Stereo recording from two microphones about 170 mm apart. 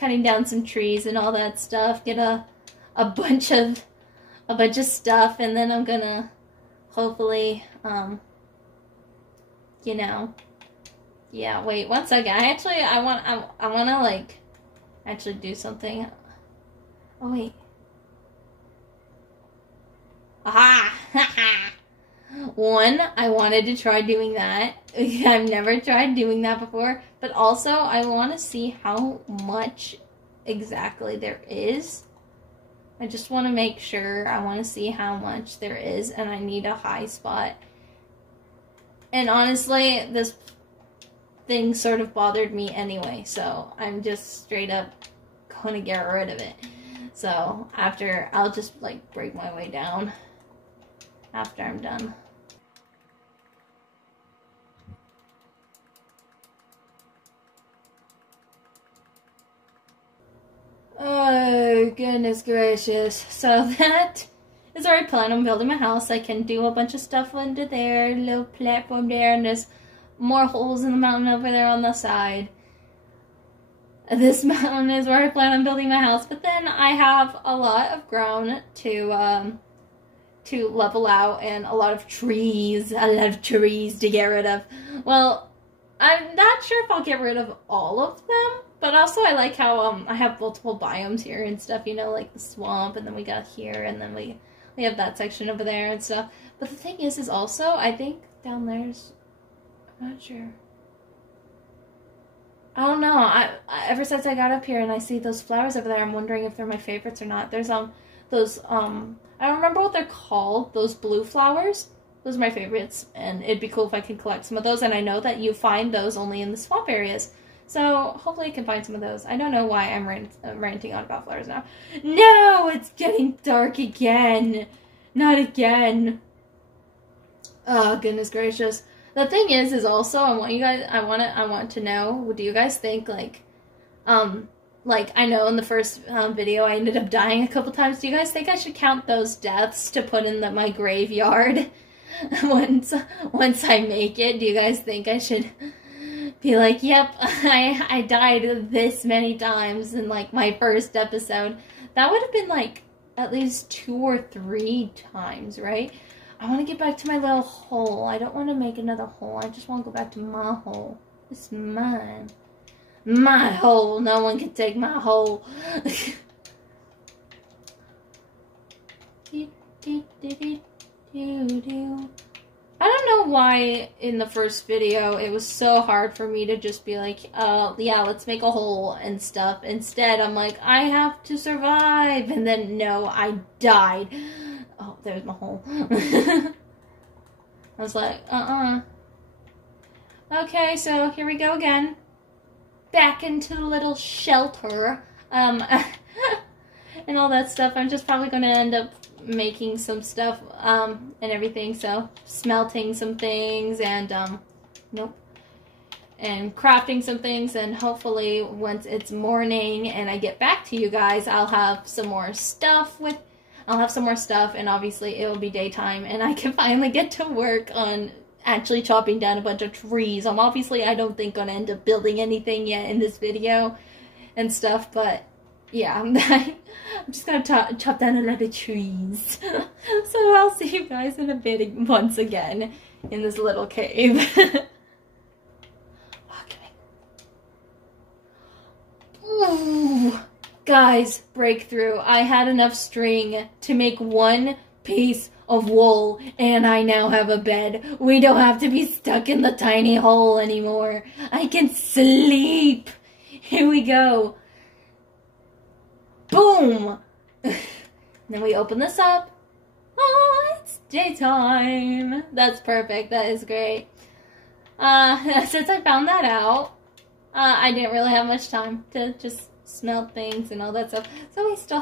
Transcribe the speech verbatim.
cutting down some trees and all that stuff, get a a bunch of a bunch of stuff, and then I'm gonna hopefully um you know yeah wait one second I actually I want I, I want to like actually do something. Oh wait, aha. One, I wanted to try doing that. I've never tried doing that before, but also I want to see how much exactly there is. I just want to make sure. I want to see how much there is, and I need a high spot. And honestly, this thing sort of bothered me anyway, so I'm just straight up going to get rid of it. So after, I'll just like break my way down after I'm done. Oh, goodness gracious. So that is already planned. I'm building my house. I can do a bunch of stuff under there, a little platform there, and there's more holes in the mountain over there on the side. This mountain is where I plan on building my house, but then I have a lot of ground to, um, to level out, and a lot of trees, a lot of trees to get rid of. Well, I'm not sure if I'll get rid of all of them, but also I like how um, I have multiple biomes here and stuff, you know, like the swamp, and then we got here, and then we, we have that section over there and stuff. But the thing is, is also, I think down there's, I'm not sure. I don't know, I, I ever since I got up here and I see those flowers over there, I'm wondering if they're my favorites or not. There's, um, those, um, I don't remember what they're called, those blue flowers. Those are my favorites, and it'd be cool if I could collect some of those, and I know that you find those only in the swamp areas. So, hopefully I can find some of those. I don't know why I'm rant uh, ranting on about flowers now. No! It's getting dark again! Not again! Oh, goodness gracious. The thing is, is also, I want you guys, I want to, I want to know, what do you guys think, like, um, like, I know in the first um, video I ended up dying a couple times. Do you guys think I should count those deaths to put in the, my graveyard? once once I make it, do you guys think I should be like, yep, I, I died this many times in, like, my first episode? That would have been, like, at least two or three times, right? I want to get back to my little hole. I don't want to make another hole. I just want to go back to my hole. It's mine. My hole. No one can take my hole. I don't know why in the first video it was so hard for me to just be like, uh, yeah, let's make a hole and stuff. Instead, I'm like, I have to survive. And then, no, I died. Oh, there's my hole. I was like, uh-uh. Okay, so here we go again. Back into the little shelter. Um, and all that stuff. I'm just probably going to end up making some stuff um and everything, so smelting some things and um nope and crafting some things, and hopefully once it's morning and I get back to you guys, I'll have some more stuff with I'll have some more stuff and obviously it'll be daytime and I can finally get to work on actually chopping down a bunch of trees. I'm obviously I don't think gonna end up building anything yet in this video and stuff, but yeah, I'm, I'm just gonna chop, chop down a lot of trees. So I'll see you guys in a bit once again in this little cave. Okay. Ooh, guys, breakthrough. I had enough string to make one piece of wool, and I now have a bed. We don't have to be stuck in the tiny hole anymore. I can sleep. Here we go. Boom! Then we open this up. Oh, it's daytime. That's perfect. That is great. Uh, since I found that out, uh, I didn't really have much time to just smelt things and all that stuff. So we still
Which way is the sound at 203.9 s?
45° right (ahead or behind).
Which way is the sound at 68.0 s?
45° right (ahead or behind).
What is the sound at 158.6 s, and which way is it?
A woman's voice, 50° right (ahead or behind).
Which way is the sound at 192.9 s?
50° right (ahead or behind).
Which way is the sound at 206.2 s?
50° right (ahead or behind).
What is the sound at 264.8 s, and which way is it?
Female singing, 45° right (ahead or behind).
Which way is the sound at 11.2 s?
50° right (ahead or behind).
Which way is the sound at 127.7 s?
50° right (ahead or behind).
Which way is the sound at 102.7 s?
50° right (ahead or behind).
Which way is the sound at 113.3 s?
45° right (ahead or behind).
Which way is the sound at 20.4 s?
50° right (ahead or behind).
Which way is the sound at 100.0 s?
50° right (ahead or behind).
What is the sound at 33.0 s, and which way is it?
A woman's voice, 50° right (ahead or behind).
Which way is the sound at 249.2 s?
50° right (ahead or behind).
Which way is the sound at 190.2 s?
50° right (ahead or behind).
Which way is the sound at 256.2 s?
50° right (ahead or behind).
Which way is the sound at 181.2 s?
50° right (ahead or behind).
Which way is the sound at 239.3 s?
50° right (ahead or behind).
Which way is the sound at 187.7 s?
45° right (ahead or behind).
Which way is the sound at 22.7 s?
50° right (ahead or behind).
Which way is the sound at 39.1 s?
45° right (ahead or behind).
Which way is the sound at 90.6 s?
50° right (ahead or behind).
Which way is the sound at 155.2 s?
50° right (ahead or behind).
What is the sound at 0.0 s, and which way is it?
A woman's voice, 50° right (ahead or behind).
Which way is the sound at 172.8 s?
50° right (ahead or behind).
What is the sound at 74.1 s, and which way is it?
A woman's voice, 50° right (ahead or behind).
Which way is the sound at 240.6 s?
50° right (ahead or behind).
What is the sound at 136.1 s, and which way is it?
A woman's voice, 50° right (ahead or behind).